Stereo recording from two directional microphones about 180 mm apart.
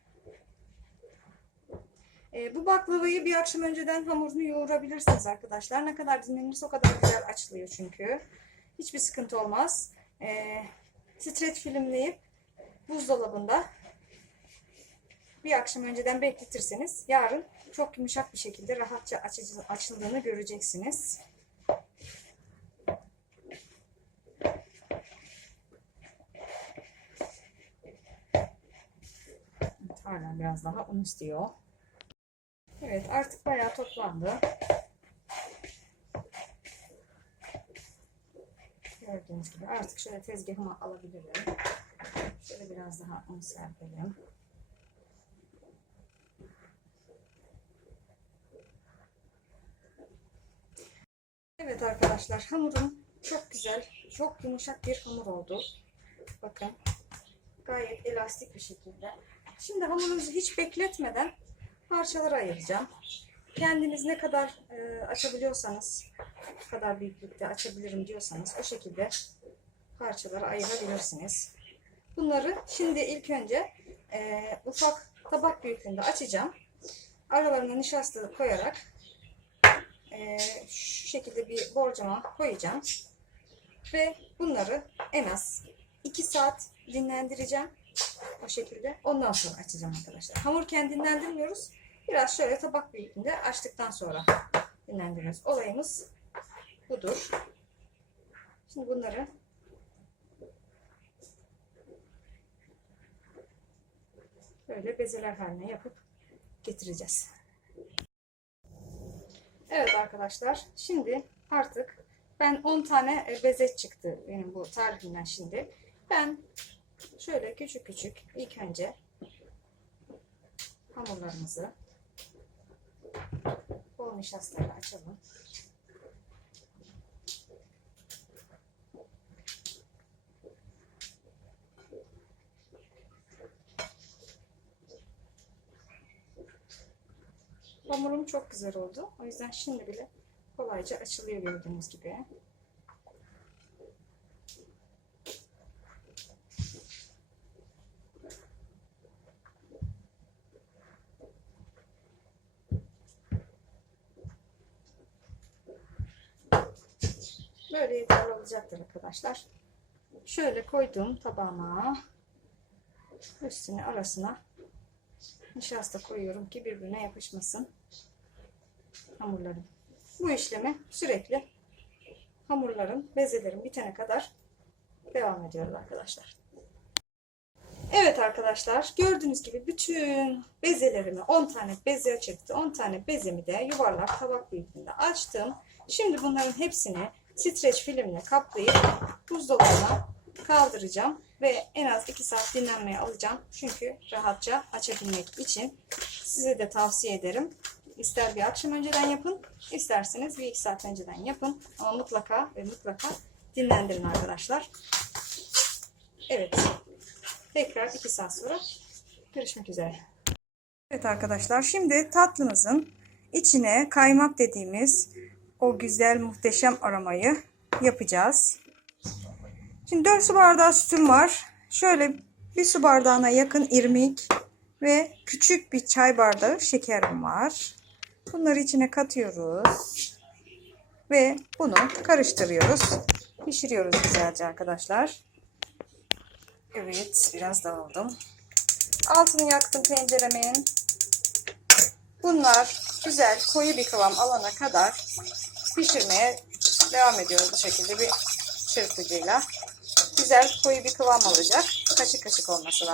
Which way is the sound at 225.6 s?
15° right (ahead or behind).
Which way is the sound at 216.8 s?
5° right (ahead or behind).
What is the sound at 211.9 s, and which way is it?
A woman's voice, 15° right (ahead or behind).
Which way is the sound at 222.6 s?
10° right (ahead or behind).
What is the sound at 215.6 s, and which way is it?
Speech, 40° right (ahead or behind).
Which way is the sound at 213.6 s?
15° right (ahead or behind).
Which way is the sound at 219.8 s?
10° right (ahead or behind).